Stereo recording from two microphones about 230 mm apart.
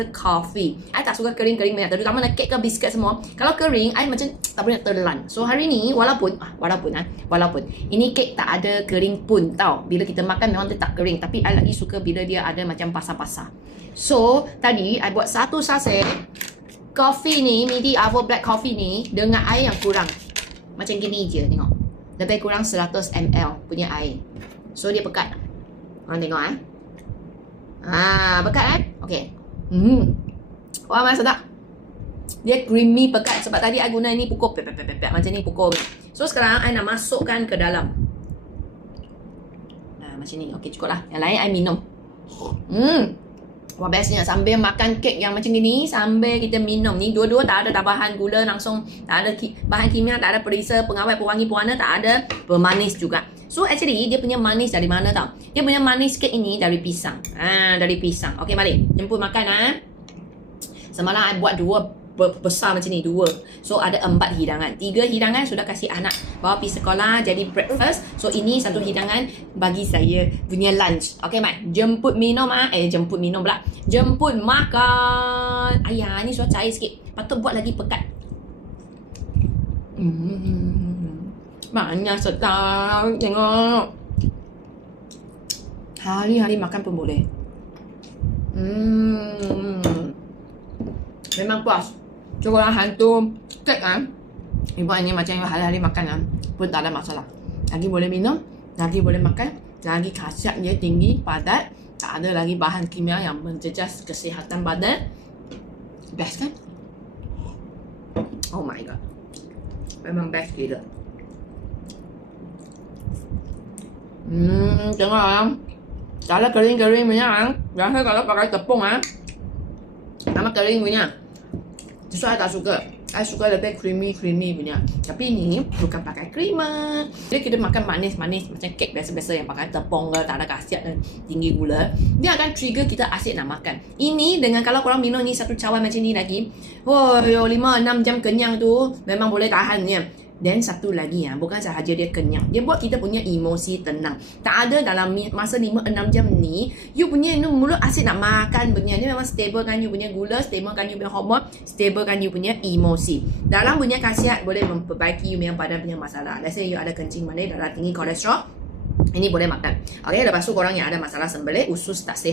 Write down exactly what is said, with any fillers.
coffee. I tak suka kering-kering banyak, terutama nak kek ke biskuit semua. Kalau kering, I macam tak boleh telan. So hari ni walaupun ah, walaupun ah, walaupun ini kek tak ada kering pun tau. Bila kita makan memang dia tak kering, tapi I lagi suka bila dia ada macam pasar-pasar. So tadi I buat satu sachet coffee ni, Midi Avo Black Coffee ni dengan air yang kurang. Macam gini je, tengok. Lebih kurang seratus mililiter punya air. So dia pekat. Korang tengok eh. Ah, pekat eh? Okay. Hmm. Wah, mana sedap. Dia creamy pekat sebab tadi I guna ni pukul pep, pep, pep, pep, macam ni pukul. So sekarang I nak masukkan ke dalam. Nah, macam ni. Okay, cukup lah. Yang lain I minum. Hmm. Wah, bestnya sambil makan kek yang macam gini, sambil kita minum ni, dua-dua tak ada tambahan gula langsung, tak ada ki bahan kimia, tak ada perisa, pengawet, pewangi, pewarna, tak ada pemanis juga. So actually dia punya manis dari mana tau? Dia punya manis kek ini dari pisang. Ah, dari pisang. Okey, mari jemput makan ah. Semalam I buat dua besar macam ni, dua. So ada empat hidangan. Tiga hidangan sudah kasih anak bawa pergi sekolah jadi breakfast. So ini satu hidangan bagi saya punya lunch. Okey, mat. Jemput minum ah. Eh, jemput minum pula. Jemput makan. Ayah, ni sudah cair sikit. Patut buat lagi pekat. Hmm. Banyak sedap. Tengok. Hari-hari makan pun boleh. Hmm. Memang puas. Coklat hantu kek kan. Ibu ini macam hari-hari makan kan, pun tak ada masalah. Lagi boleh minum, lagi boleh makan, lagi khasiat dia tinggi, padat, tak ada lagi bahan kimia yang menjejas kesihatan badan. Best kan? Oh my god. Memang best gila. Hmm, tengok ah. Kalau kering-kering punya ah, biasa kalau pakai tepung ah, sama kering punya. So I tak suka. I suka lebih creamy-creamy punya. Tapi ni bukan pakai creamer. Jadi kita makan manis-manis macam kek biasa-biasa yang pakai tepung ke, tak ada khasiat dan tinggi gula. Dia akan trigger kita asyik nak makan. Ini dengan kalau korang minum ni satu cawan macam ni lagi, oh, lima enam jam kenyang tu memang boleh tahan ya. Dan satu lagi ya, bukan sahaja dia kenyang, dia buat kita punya emosi tenang. Tak ada dalam masa lima enam jam ni, you punya you mulut asyik nak makan punya. Ni memang stablekan you punya gula, stablekan you punya hormon, stablekan you punya emosi. Dalam punya khasiat boleh memperbaiki you punya badan punya masalah. Let's say you ada kencing manis, darah tinggi, kolesterol, ini boleh makan. Okay, lepas tu korang yang ada masalah sembelih, usus tak sihat,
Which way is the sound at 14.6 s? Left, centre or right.
Centre.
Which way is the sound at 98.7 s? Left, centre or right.
Centre.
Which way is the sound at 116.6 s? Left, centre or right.
Centre.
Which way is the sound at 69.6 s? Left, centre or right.
Centre.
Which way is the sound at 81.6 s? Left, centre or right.
Centre.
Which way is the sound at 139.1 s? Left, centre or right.
Centre.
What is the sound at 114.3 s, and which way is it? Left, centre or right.
A woman's voice, centre.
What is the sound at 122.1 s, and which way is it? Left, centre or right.
A woman's voice, centre.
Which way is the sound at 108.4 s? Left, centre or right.
Centre.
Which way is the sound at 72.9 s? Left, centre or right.
Centre.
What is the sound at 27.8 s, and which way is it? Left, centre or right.
A woman's voice, centre.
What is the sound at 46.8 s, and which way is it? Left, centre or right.
A woman's voice, centre.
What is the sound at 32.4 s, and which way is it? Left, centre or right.
A woman's voice, centre.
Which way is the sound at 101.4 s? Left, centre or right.
Centre.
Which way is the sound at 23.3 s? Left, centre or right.
Centre.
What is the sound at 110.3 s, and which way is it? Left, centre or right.
A woman's voice, centre.